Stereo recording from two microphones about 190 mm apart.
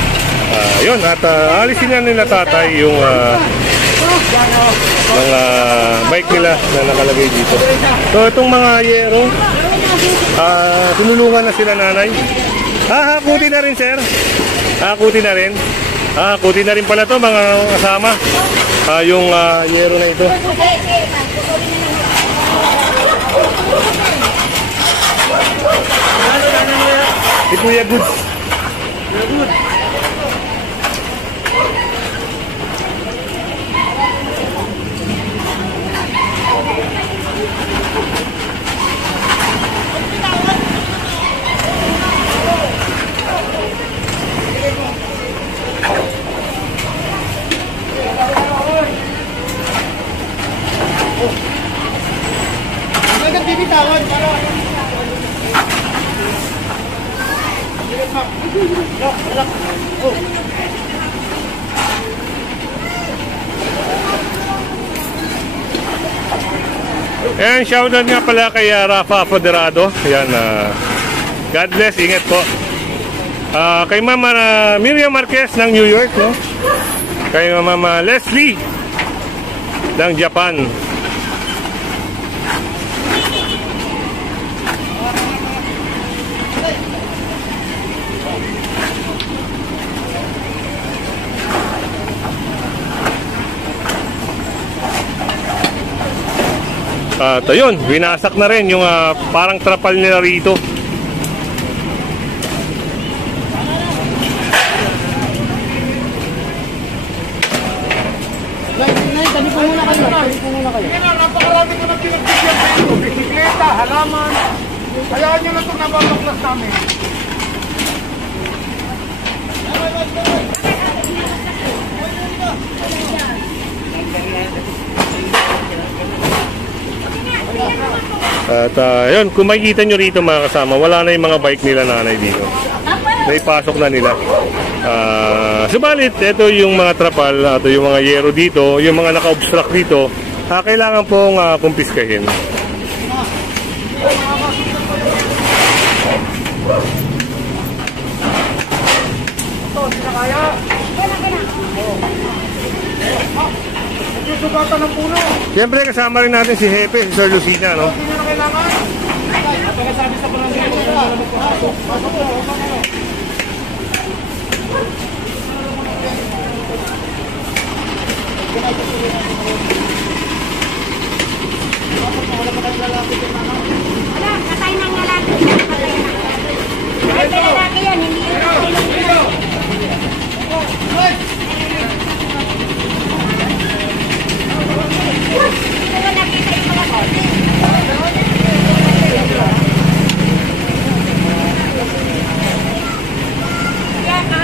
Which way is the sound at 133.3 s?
10° right (ahead or behind).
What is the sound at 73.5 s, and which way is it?
Speech, 5° right (ahead or behind).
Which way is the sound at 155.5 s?
20° right (ahead or behind).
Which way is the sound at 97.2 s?
Centre (ahead or behind).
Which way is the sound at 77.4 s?
10° right (ahead or behind).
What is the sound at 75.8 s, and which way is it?
Speech, 15° left (ahead or behind).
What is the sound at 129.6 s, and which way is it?
Speech, centre (ahead or behind).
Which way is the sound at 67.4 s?
Centre (ahead or behind).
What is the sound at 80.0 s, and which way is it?
Speech, 5° right (ahead or behind).